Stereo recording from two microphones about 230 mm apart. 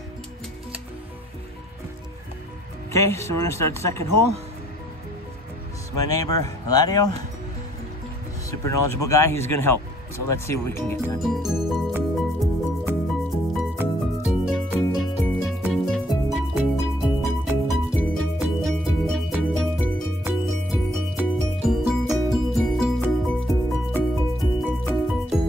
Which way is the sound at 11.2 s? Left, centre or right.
Centre.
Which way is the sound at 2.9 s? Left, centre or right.
Centre.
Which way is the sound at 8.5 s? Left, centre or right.
Centre.